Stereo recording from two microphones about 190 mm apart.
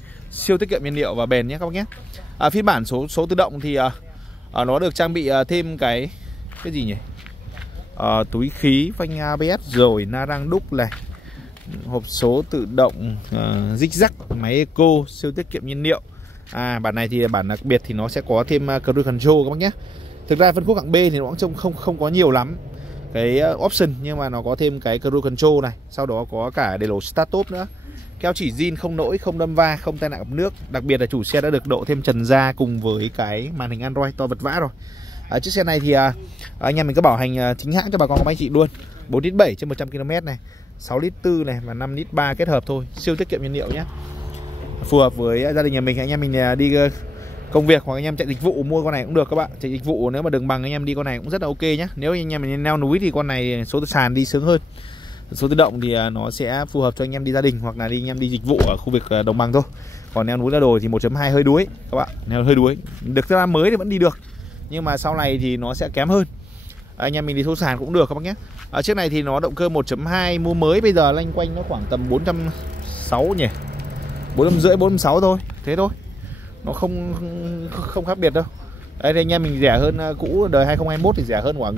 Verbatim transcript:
siêu tiết kiệm nhiên liệu và bền nhé các bác nhé. À, phiên bản số số tự động thì à, à, nó được trang bị à, thêm cái cái gì nhỉ? À, túi khí, phanh a bê ét rồi, na răng đúc này, hộp số tự động, uh, dích rắc, máy eco, siêu tiết kiệm nhiên liệu. À, bản này thì bản đặc biệt thì nó sẽ có thêm uh, cruise control các bác nhé. Thực ra phân khúc hạng B thì nó cũng trông không không có nhiều lắm cái uh, option, nhưng mà nó có thêm cái cruise control này, sau đó có cả đèn lổ start stop nữa. Keo chỉ zin, không nỗi, không đâm va, không tai nạn ngập nước. Đặc biệt là chủ xe đã được độ thêm trần da cùng với cái màn hình Android to vật vã rồi. À, chiếc xe này thì à, anh em mình có bảo hành à, chính hãng cho bà con các anh chị luôn. Bốn lít bảy trên một trăm ki lô mét này, sáu lít tư này và năm lít ba kết hợp thôi, siêu tiết kiệm nhiên liệu nhé. Phù hợp với gia đình nhà mình, anh em mình đi công việc hoặc anh em chạy dịch vụ mua con này cũng được các bạn. Chạy dịch vụ nếu mà đường bằng anh em đi con này cũng rất là ok nhé. Nếu anh em mình leo núi thì con này số sàn đi sướng hơn. Số tự động thì nó sẽ phù hợp cho anh em đi gia đình hoặc là đi anh em đi dịch vụ ở khu vực đồng bằng thôi. Còn leo núi leo đồi thì một chấm hai hơi đuối các bạn, leo hơi đuối. Được ra mới thì vẫn đi được, nhưng mà sau này thì nó sẽ kém hơn. Anh em mình đi số sàn cũng được các bác nhé. À, chiếc này thì nó động cơ một chấm hai mua mới bây giờ loanh quanh nó khoảng tầm bốn trăm sáu mươi nhỉ, bốn trăm rưỡi, bốn trăm sáu mươi thôi, thế thôi, nó không không khác biệt đâu. Đây thì anh em mình rẻ hơn cũ đời hai không hai mốt thì rẻ hơn khoảng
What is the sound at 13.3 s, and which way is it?
Speech, 50° left (ahead or behind).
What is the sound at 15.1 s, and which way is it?
Speech, 15° left (ahead or behind).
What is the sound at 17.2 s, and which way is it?
Speech, 20° right (ahead or behind).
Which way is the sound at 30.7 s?
5° right (ahead or behind).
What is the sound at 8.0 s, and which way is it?
Speech, 10° left (ahead or behind).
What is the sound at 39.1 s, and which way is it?
Speech, 5° left (ahead or behind).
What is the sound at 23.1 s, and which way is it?
Speech, 5° right (ahead or behind).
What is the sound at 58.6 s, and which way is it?
Speech, 40° left (ahead or behind).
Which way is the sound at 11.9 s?
20° left (ahead or behind).